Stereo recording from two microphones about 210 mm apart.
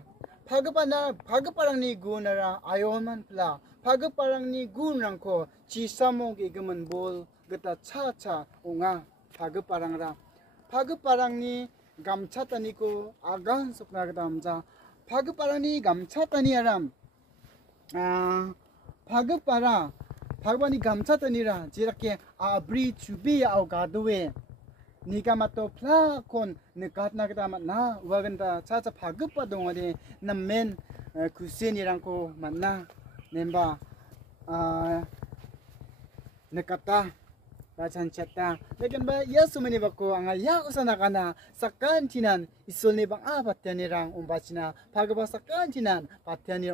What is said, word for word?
Pagaparang pagaparang ni gunara ayoman pla pagaparang ni gunrang ko chi samog igaman bol gata cha cha unga pagaparang ra pagaparang ni gamcha tani ko agan sukna gata amja pagaparang ni gamcha tani aram ah pagapara pagwani gamcha tani ra jirake abri chubi au gaduwe Nika mato pla kon nekat na kita matna waganda caca pagapa dong ade namen kuseni rangko matna nemba nekata bacan cata lekin ba yasu meni bako anga ya usana kana sakan tinan isolni bang abatani rang umbacina pagapa sakan tinan patani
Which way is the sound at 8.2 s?
45° right (ahead or behind).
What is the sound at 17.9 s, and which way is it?
Speech, 55° right (ahead or behind).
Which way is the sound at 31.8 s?
40° right (ahead or behind).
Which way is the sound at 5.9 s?
45° right (ahead or behind).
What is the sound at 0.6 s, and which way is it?
Speech, 20° right (ahead or behind).